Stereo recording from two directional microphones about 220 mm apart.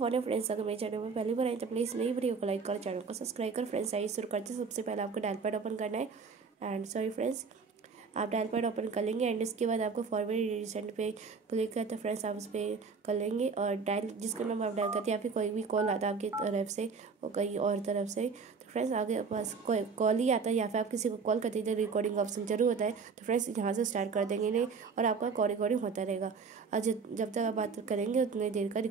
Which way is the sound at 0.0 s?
25° right (ahead or behind).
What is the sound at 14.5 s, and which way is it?
A woman's voice, 30° right (ahead or behind).